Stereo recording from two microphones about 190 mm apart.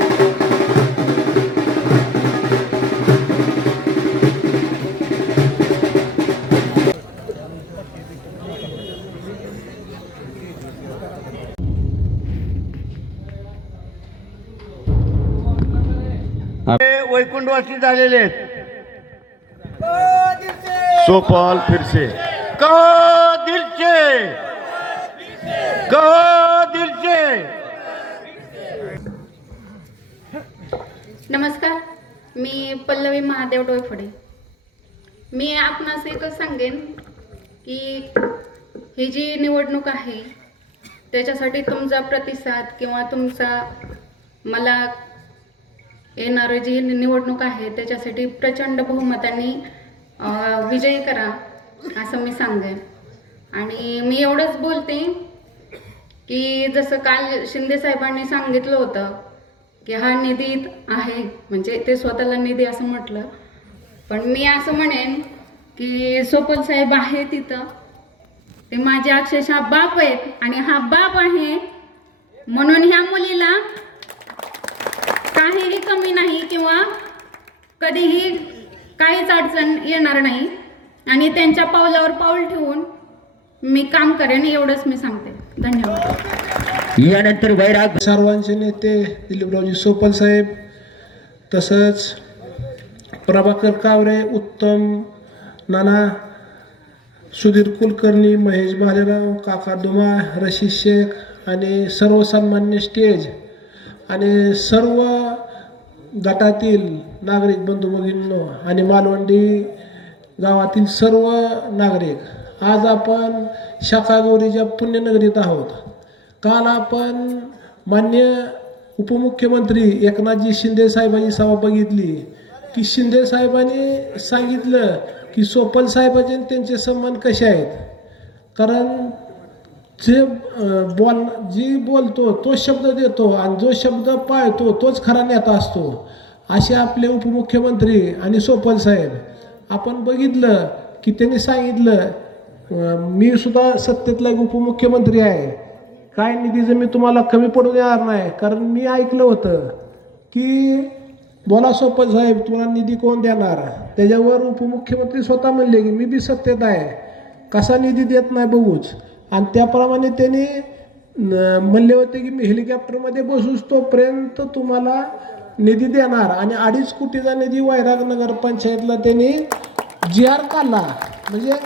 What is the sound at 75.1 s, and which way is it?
A woman's voice, 75° left (ahead or behind).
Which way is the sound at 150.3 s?
15° right (ahead or behind).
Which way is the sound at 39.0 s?
90° left.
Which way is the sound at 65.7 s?
75° left (ahead or behind).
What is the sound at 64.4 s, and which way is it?
A woman's voice, 35° left (ahead or behind).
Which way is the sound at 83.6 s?
70° left (ahead or behind).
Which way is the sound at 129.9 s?
70° left (ahead or behind).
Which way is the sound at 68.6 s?
90° left.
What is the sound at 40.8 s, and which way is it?
A woman's voice, 85° left.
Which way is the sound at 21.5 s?
5° left (ahead or behind).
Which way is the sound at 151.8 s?
30° right (ahead or behind).